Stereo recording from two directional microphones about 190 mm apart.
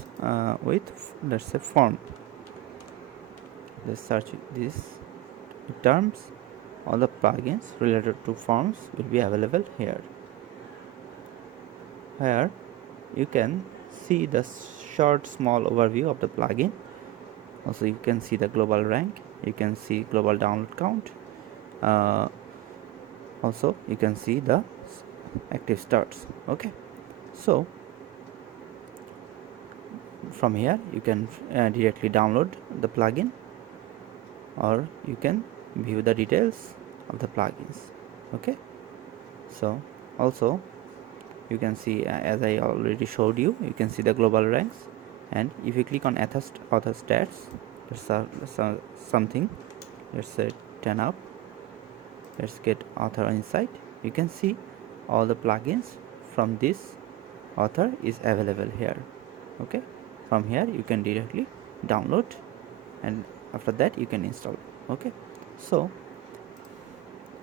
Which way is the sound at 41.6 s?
45° right (ahead or behind).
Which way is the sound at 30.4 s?
45° right (ahead or behind).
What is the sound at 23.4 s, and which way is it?
Speech, 50° right (ahead or behind).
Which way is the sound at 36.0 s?
45° right (ahead or behind).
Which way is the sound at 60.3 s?
45° right (ahead or behind).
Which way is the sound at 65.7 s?
40° right (ahead or behind).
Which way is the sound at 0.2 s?
50° right (ahead or behind).